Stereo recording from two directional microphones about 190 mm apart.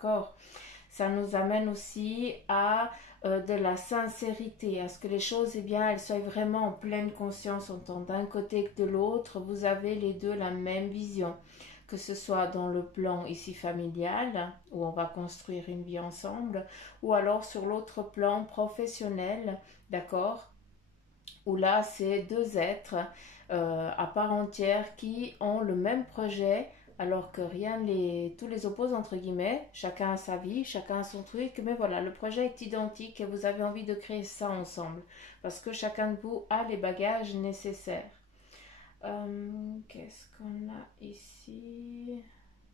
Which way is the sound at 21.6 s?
35° left (ahead or behind).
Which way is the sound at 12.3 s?
35° left (ahead or behind).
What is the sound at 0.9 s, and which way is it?
Speech, 35° left (ahead or behind).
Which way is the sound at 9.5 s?
35° left (ahead or behind).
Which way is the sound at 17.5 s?
35° left (ahead or behind).